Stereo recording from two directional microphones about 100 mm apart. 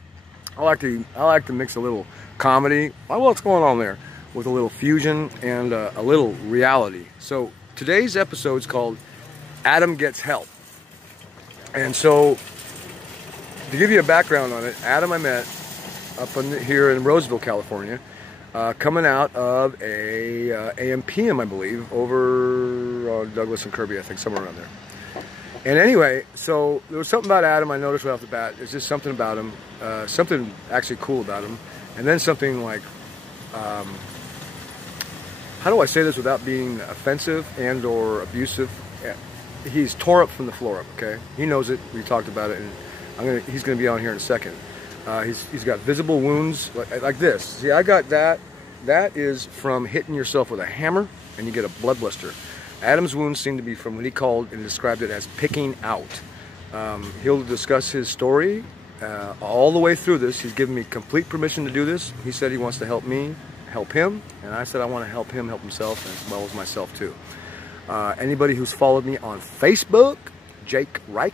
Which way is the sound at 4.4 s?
20° right (ahead or behind).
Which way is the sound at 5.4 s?
5° right (ahead or behind).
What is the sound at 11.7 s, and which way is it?
Speech, 10° right (ahead or behind).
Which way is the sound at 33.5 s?
Centre (ahead or behind).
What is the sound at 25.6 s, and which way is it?
Speech, 20° right (ahead or behind).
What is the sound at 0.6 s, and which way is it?
Speech, 15° right (ahead or behind).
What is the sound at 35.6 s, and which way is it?
Speech, 15° right (ahead or behind).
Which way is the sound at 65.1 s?
5° right (ahead or behind).